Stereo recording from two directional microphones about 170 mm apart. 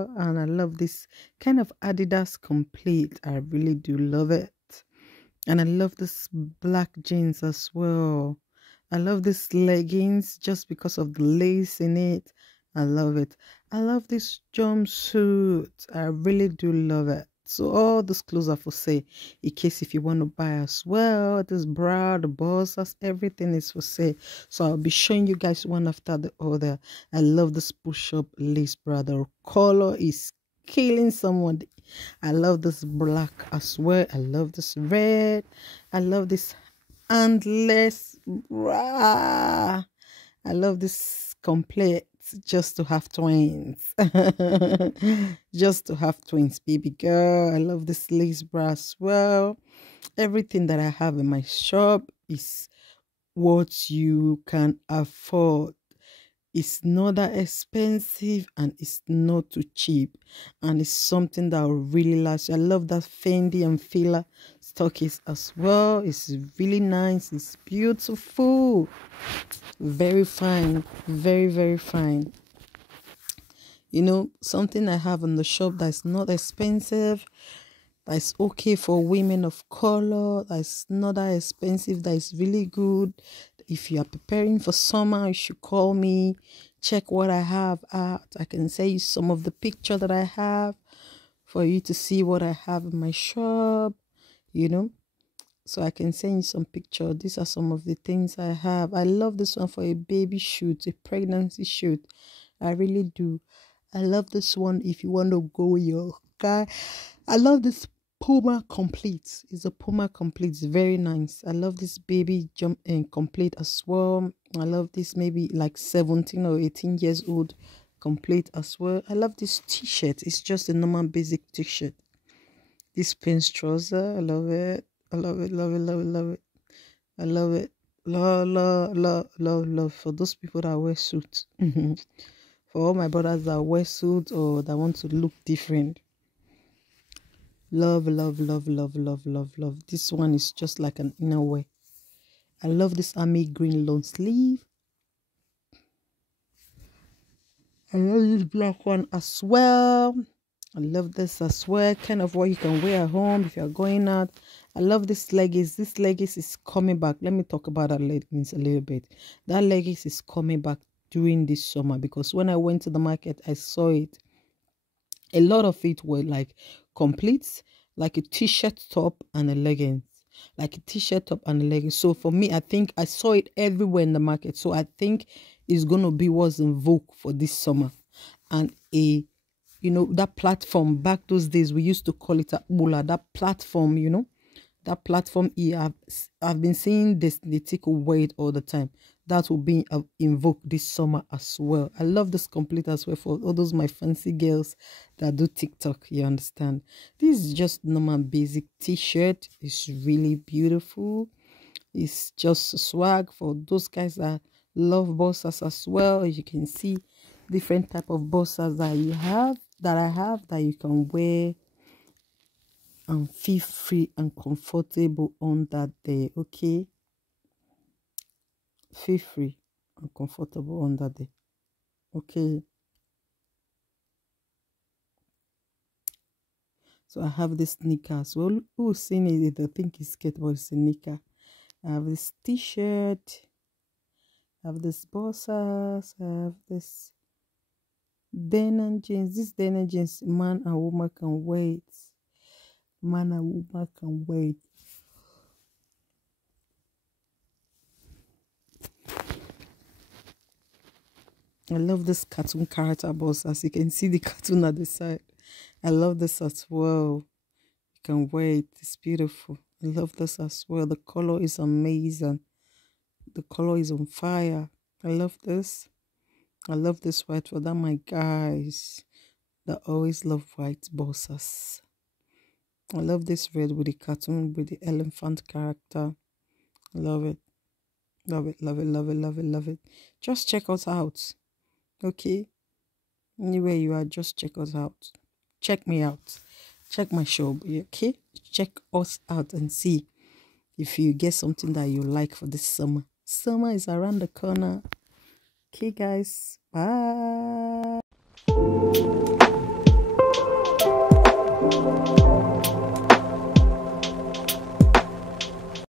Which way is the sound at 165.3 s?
20° left (ahead or behind).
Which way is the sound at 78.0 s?
20° left (ahead or behind).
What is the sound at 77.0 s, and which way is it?
Speech, 40° left (ahead or behind).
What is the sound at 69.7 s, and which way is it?
Speech, 25° left (ahead or behind).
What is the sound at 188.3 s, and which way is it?
Speech, 20° left (ahead or behind).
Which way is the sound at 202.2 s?
20° left (ahead or behind).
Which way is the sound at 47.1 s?
25° left (ahead or behind).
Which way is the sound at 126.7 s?
20° left (ahead or behind).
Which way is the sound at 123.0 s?
20° left (ahead or behind).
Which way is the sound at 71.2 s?
35° left (ahead or behind).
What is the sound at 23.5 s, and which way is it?
Speech, 20° left (ahead or behind).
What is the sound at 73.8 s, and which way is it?
Speech, 20° left (ahead or behind).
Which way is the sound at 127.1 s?
20° left (ahead or behind).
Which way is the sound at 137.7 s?
25° left (ahead or behind).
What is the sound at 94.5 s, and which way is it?
Speech, 30° left (ahead or behind).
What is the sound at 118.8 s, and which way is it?
Speech, 40° left (ahead or behind).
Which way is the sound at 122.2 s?
20° left (ahead or behind).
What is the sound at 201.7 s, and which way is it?
Whispering, 25° left (ahead or behind).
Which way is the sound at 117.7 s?
20° left (ahead or behind).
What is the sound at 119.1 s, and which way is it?
Speech, 20° left (ahead or behind).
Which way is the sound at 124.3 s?
40° left (ahead or behind).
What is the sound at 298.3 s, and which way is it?
Music, centre (ahead or behind).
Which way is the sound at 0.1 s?
20° left (ahead or behind).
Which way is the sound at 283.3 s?
25° left (ahead or behind).